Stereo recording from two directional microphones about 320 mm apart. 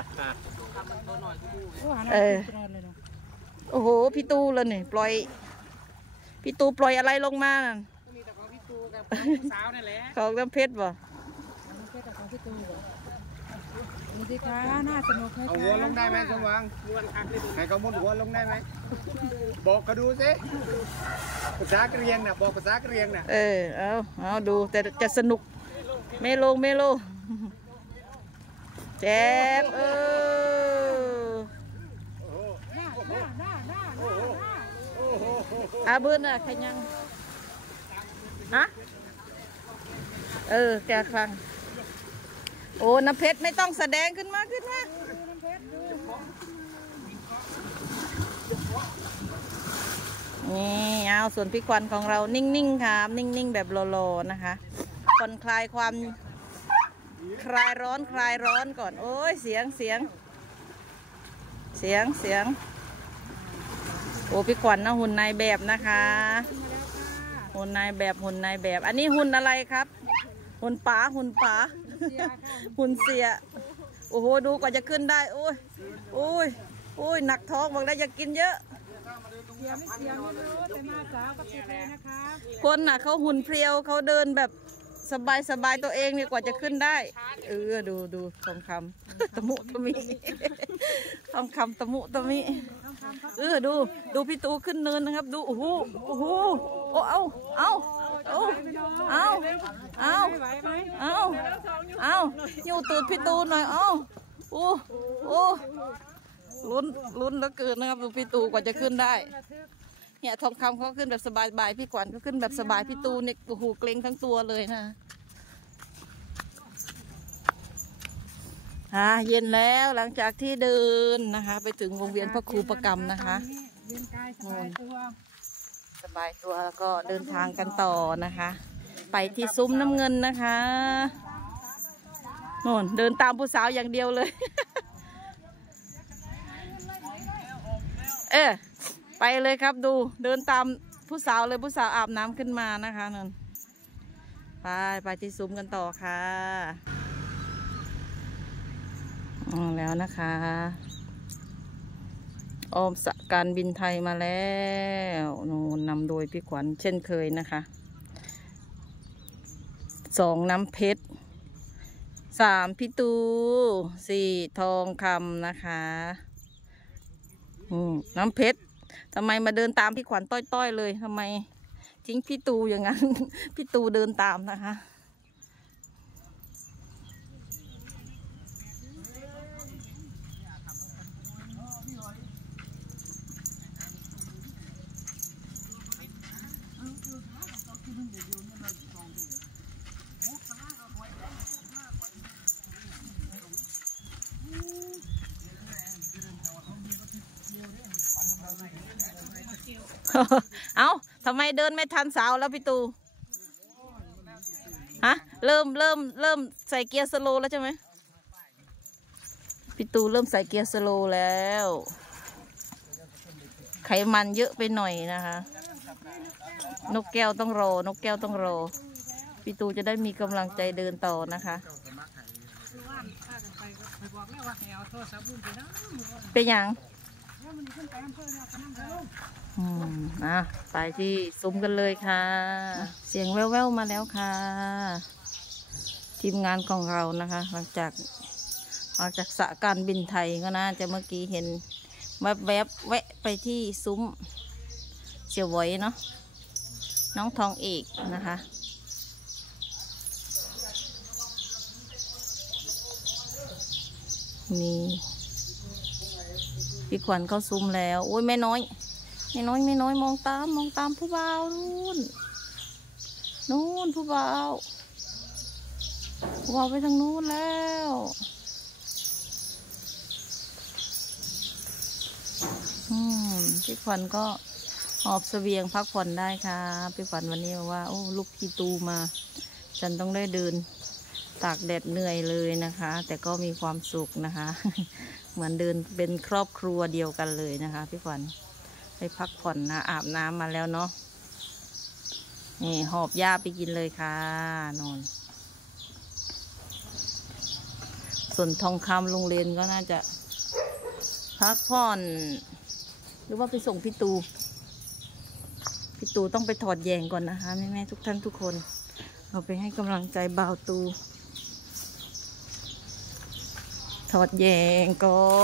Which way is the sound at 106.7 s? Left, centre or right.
Centre.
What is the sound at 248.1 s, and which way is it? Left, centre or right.
Speech, centre.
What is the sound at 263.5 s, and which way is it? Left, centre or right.
Speech, centre.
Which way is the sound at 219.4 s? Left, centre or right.
Centre.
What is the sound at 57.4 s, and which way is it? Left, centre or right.
Speech, centre.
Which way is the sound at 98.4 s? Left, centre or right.
Right.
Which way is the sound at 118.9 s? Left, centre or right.
Centre.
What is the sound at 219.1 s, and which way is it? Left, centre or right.
Keys jangling, centre.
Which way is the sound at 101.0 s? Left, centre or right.
Centre.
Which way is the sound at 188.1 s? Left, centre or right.
Centre.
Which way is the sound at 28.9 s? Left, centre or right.
Centre.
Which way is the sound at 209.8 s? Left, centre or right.
Centre.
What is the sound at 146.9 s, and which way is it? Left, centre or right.
Vehicle, centre.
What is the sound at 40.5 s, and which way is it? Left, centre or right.
Speech, centre.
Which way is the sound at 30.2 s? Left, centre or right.
Centre.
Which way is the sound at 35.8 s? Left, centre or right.
Centre.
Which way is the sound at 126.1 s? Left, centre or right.
Centre.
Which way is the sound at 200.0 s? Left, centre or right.
Centre.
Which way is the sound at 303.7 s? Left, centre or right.
Centre.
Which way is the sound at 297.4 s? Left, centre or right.
Left.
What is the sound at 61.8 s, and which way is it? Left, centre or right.
Speech, centre.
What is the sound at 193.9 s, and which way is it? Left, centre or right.
Dog, centre.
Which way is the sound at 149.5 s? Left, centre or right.
Centre.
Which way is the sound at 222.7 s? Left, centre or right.
Centre.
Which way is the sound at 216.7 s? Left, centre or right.
Centre.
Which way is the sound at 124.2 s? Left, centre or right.
Right.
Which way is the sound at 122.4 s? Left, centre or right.
Right.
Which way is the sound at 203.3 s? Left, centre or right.
Centre.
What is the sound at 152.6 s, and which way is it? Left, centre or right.
Speech, centre.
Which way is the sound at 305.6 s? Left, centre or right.
Centre.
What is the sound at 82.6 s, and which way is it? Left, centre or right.
Speech, centre.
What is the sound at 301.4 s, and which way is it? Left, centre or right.
Speech, centre.